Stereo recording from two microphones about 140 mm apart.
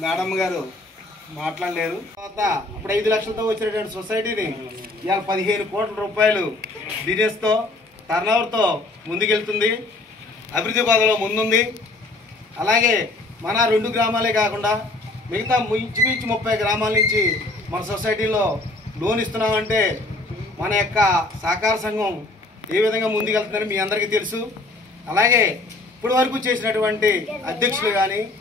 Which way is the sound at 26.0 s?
15° right (ahead or behind).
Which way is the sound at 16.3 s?
20° right (ahead or behind).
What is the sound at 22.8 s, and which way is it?
A man's voice, 10° right (ahead or behind).